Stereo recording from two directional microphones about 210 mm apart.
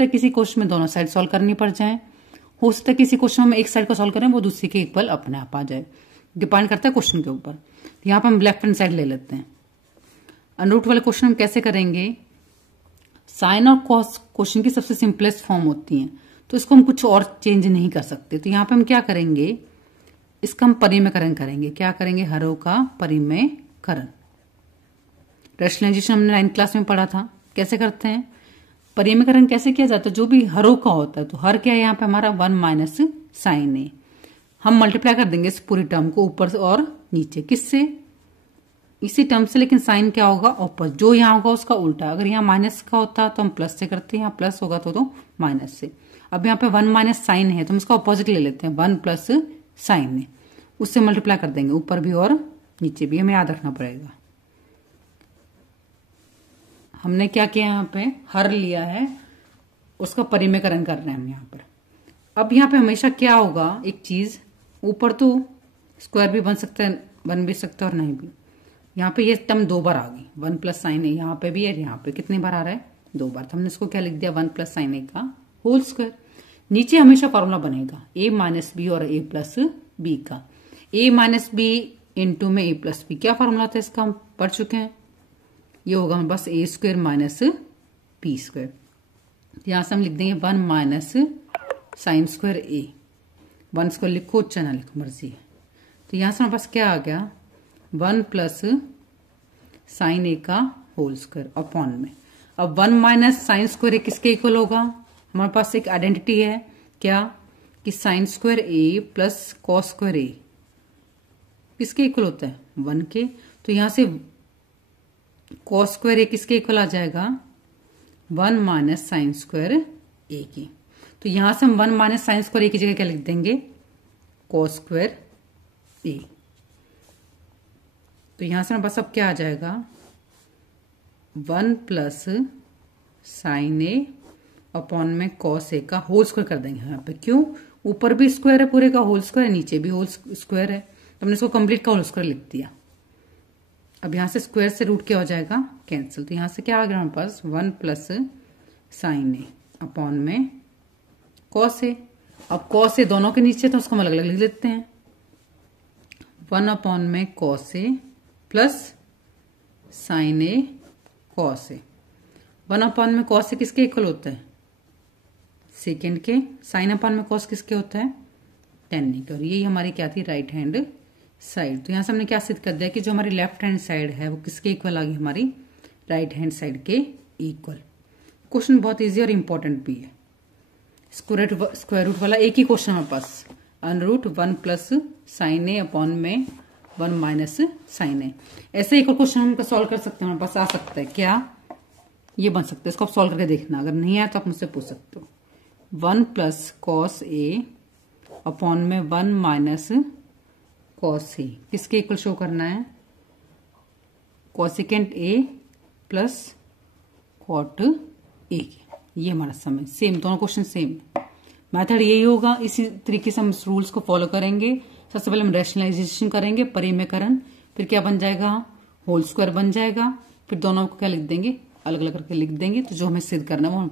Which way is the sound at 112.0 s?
40° right (ahead or behind).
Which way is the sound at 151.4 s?
45° right (ahead or behind).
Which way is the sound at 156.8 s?
45° right (ahead or behind).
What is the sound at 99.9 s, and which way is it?
A woman's voice, 40° right (ahead or behind).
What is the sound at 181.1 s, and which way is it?
A woman's voice, 45° right (ahead or behind).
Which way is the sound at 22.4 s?
40° right (ahead or behind).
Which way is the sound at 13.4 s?
30° right (ahead or behind).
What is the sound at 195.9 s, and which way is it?
A woman's voice, 30° right (ahead or behind).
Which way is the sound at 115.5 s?
40° right (ahead or behind).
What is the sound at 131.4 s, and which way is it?
Speech, 45° right (ahead or behind).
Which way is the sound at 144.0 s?
45° right (ahead or behind).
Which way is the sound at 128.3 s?
45° right (ahead or behind).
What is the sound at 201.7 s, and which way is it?
Speech, 35° right (ahead or behind).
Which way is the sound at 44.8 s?
40° right (ahead or behind).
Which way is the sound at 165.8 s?
45° right (ahead or behind).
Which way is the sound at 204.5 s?
35° right (ahead or behind).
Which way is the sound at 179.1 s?
45° right (ahead or behind).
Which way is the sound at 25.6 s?
40° right (ahead or behind).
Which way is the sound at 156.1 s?
45° right (ahead or behind).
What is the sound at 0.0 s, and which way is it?
Speech, 35° right (ahead or behind).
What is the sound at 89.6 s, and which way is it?
A woman's voice, 40° right (ahead or behind).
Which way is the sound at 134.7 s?
45° right (ahead or behind).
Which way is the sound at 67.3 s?
40° right (ahead or behind).